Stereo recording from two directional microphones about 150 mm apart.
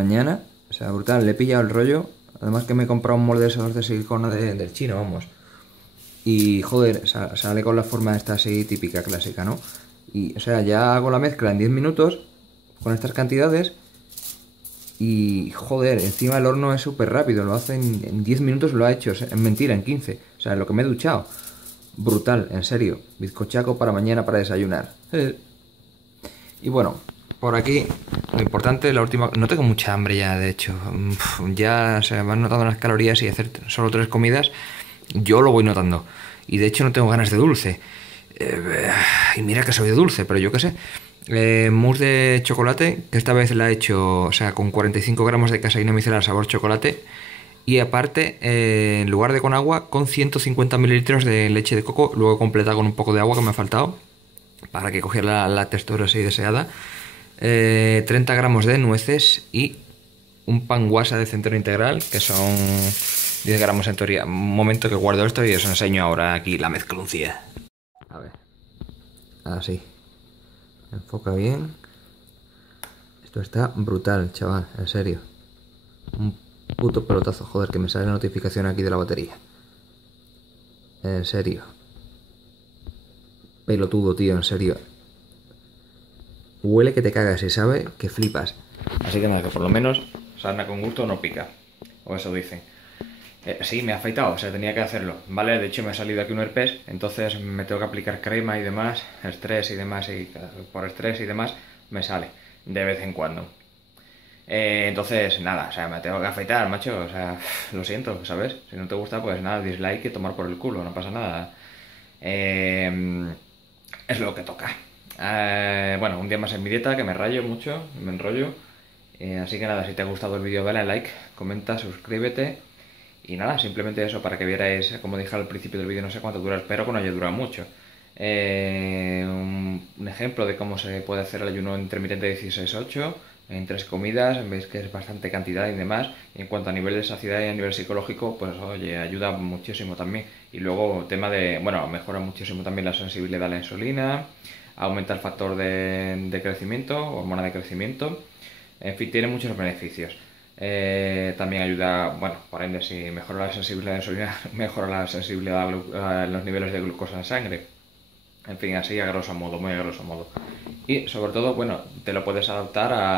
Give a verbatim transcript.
Mañana, o sea, brutal, le he pillado el rollo. Además que me he comprado un molde de esos de silicona de, del chino, vamos. Y joder, sale con la forma esta así típica, clásica, ¿no? Y, o sea, ya hago la mezcla en diez minutos con estas cantidades. Y joder, encima el horno es súper rápido, lo hace en, en diez minutos, lo ha hecho, es mentira, en quince. O sea, lo que me he duchado. Brutal, en serio. Bizcochaco para mañana para desayunar. Eh. Y bueno, por aquí, lo importante, la última... No tengo mucha hambre ya, de hecho. Ya se van notando las calorías y hacer solo tres comidas, yo lo voy notando. Y de hecho no tengo ganas de dulce. Eh, y mira que soy de dulce, pero yo qué sé. Eh, mousse de chocolate, que esta vez la he hecho, o sea, con cuarenta y cinco gramos de caseína micelar sabor chocolate. Y aparte, eh, en lugar de con agua, con ciento cincuenta mililitros de leche de coco, luego completada con un poco de agua que me ha faltado, para que cogiera la, la textura así deseada. Eh, treinta gramos de nueces y un pan guasa de centeno integral, que son diez gramos en teoría. Un momento que guardo esto y os enseño ahora aquí la mezcluncia. A ver, así. Enfoca bien. Esto está brutal, chaval, en serio. Un puto pelotazo, joder, que me sale la notificación aquí de la batería. En serio. Pelotudo, tío, en serio. Huele que te cagas y sabe que flipas. Así que nada, que por lo menos sarna con gusto no pica. O eso dicen. Eh, sí, me ha afeitado, o sea, tenía que hacerlo. Vale, de hecho me ha salido aquí un herpes, entonces me tengo que aplicar crema y demás, estrés y demás, y por estrés y demás me sale de vez en cuando. Eh, entonces, nada, o sea, me tengo que afeitar, macho, o sea, lo siento, ¿sabes? Si no te gusta, pues nada, dislike y tomar por el culo, no pasa nada. Eh, es lo que toca. Eh, bueno, un día más en mi dieta, que me rayo mucho, me enrollo. Eh, así que nada, si te ha gustado el vídeo, dale like, comenta, suscríbete. Y nada, simplemente eso, para que vierais, como dije al principio del vídeo, no sé cuánto dura, espero que no haya durado mucho. Eh, un, un ejemplo de cómo se puede hacer el ayuno intermitente dieciséis ocho, en tres comidas, veis que es bastante cantidad y demás. Y en cuanto a nivel de saciedad y a nivel psicológico, pues oye, ayuda muchísimo también. Y luego tema de, bueno, mejora muchísimo también la sensibilidad a la insulina, aumenta el factor de, de crecimiento, hormona de crecimiento, en fin, tiene muchos beneficios. Eh, también ayuda, bueno, por ende, si mejora la sensibilidad a la insulina, mejora la sensibilidad a, a los niveles de glucosa en sangre. En fin, así a grosso modo, muy a grosso modo. Y sobre todo, bueno, te lo puedes adaptar a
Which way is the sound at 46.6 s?
5° right (ahead or behind).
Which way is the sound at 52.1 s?
15° right (ahead or behind).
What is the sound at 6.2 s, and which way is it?
Speech, 10° right (ahead or behind).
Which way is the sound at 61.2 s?
25° right (ahead or behind).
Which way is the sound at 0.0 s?
10° right (ahead or behind).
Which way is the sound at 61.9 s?
15° right (ahead or behind).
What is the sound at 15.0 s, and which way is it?
Speech, 5° right (ahead or behind).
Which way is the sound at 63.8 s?
5° right (ahead or behind).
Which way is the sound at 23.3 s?
15° right (ahead or behind).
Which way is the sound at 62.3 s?
35° right (ahead or behind).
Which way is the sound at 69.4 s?
Centre (ahead or behind).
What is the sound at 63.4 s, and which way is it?
Speech, 15° right (ahead or behind).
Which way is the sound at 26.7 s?
10° right (ahead or behind).